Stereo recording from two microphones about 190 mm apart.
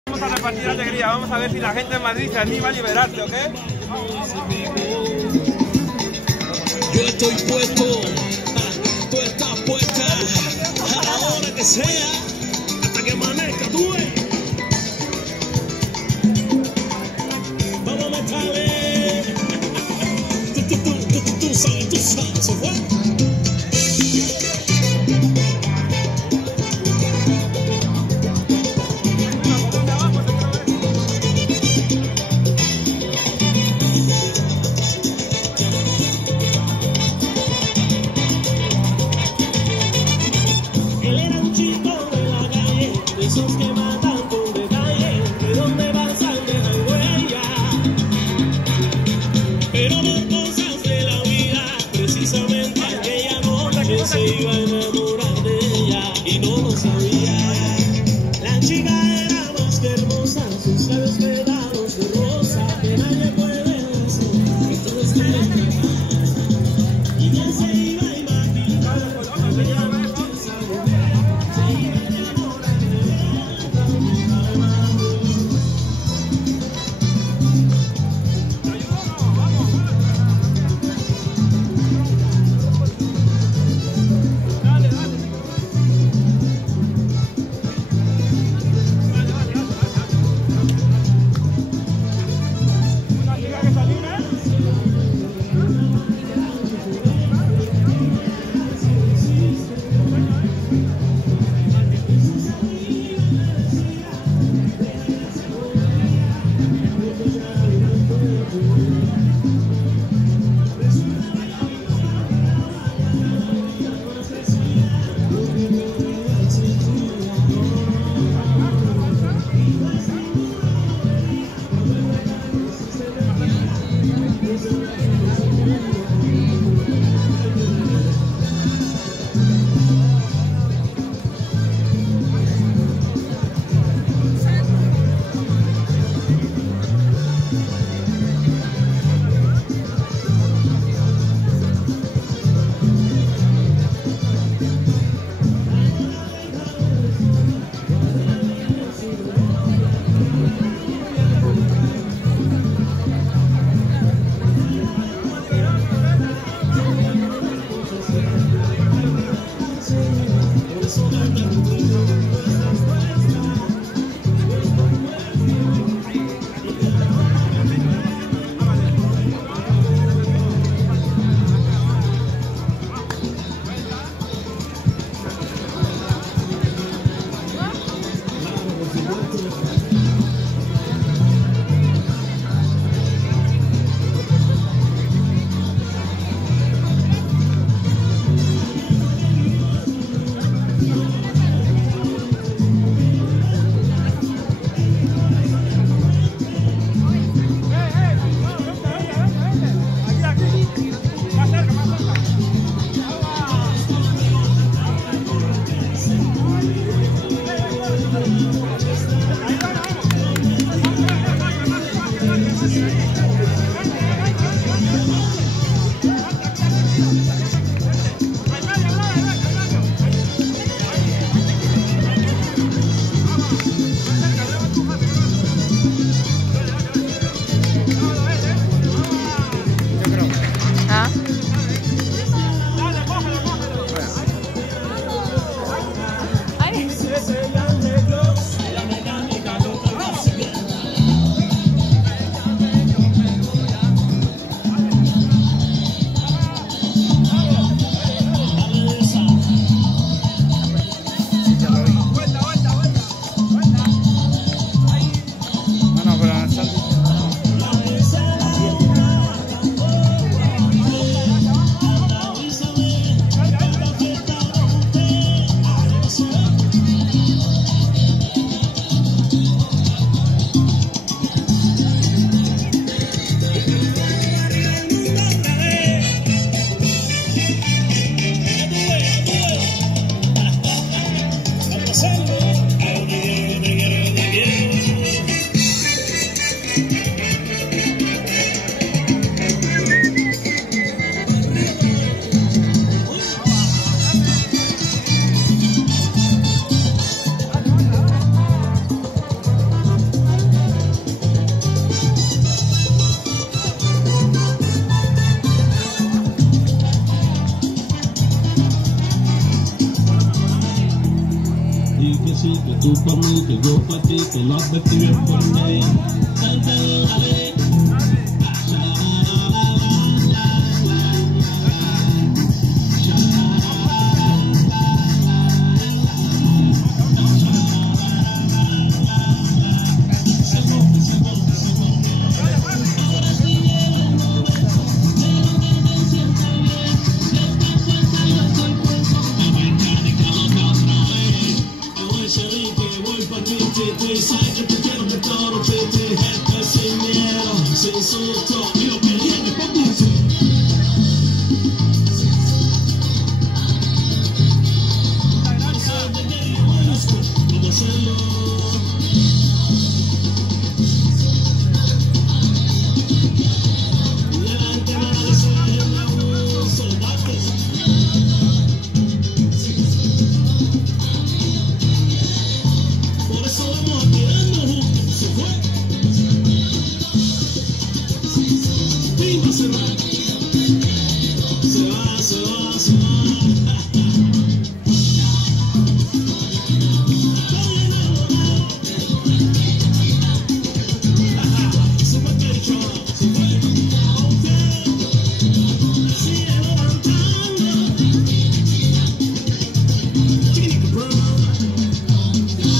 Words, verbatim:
Vamos a repartir alegría, vamos a ver si la gente en Madrid se anima a liberarte, ¿ok? Yo estoy puesto, tú estás puesta, a la hora que sea, hasta que amanezca, tú ves. Vamos a meterle, tú, tú, tú, tú, tú, tú sabes, tú sabes, ¿se fue? Esos que matan con detalle, de dónde van sangre no hay huella. Pero por cosas de la vida, precisamente aquella noche se iba a enamorar de ella y no lo sabía. La chica era más que hermosa, sus labios pegados de rosa, que nadie puede eso, que todo está en y quién se iba a imaginar aquella noche esa mujer se iba a enamorar. Que tú pa' mí, que yo pa' ti, que lo advertí bien por mí.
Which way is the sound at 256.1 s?
5° right (ahead or behind).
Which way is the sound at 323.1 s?
55° left (ahead or behind).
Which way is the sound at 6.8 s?
Centre (ahead or behind).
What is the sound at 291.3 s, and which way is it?
Music, 50° left (ahead or behind).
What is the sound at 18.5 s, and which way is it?
Salsa music, centre (ahead or behind).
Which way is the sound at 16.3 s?
5° left (ahead or behind).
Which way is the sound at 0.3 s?
5° left (ahead or behind).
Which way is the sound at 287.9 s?
45° left (ahead or behind).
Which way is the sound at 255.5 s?
20° left (ahead or behind).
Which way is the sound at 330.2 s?
40° left (ahead or behind).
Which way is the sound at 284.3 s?
55° left (ahead or behind).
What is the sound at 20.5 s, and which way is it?
Music, centre (ahead or behind).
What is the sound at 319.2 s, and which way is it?
Music, 40° left (ahead or behind).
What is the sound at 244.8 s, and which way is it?
Music, 15° left (ahead or behind).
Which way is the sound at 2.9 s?
20° left (ahead or behind).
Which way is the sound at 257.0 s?
15° left (ahead or behind).